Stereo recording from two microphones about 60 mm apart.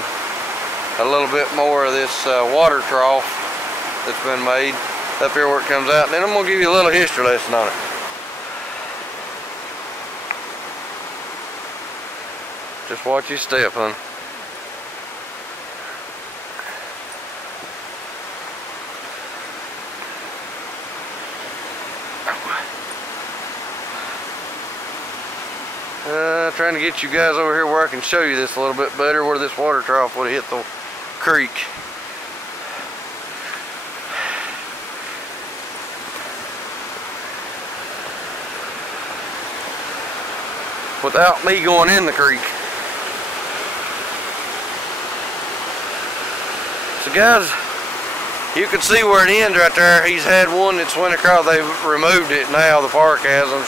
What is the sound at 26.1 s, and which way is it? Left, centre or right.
Speech, centre.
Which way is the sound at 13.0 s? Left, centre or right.
Right.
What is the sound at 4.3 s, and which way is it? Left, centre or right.
Speech, centre.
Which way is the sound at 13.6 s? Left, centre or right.
Centre.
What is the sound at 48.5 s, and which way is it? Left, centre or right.
Speech, centre.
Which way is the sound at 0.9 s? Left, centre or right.
Centre.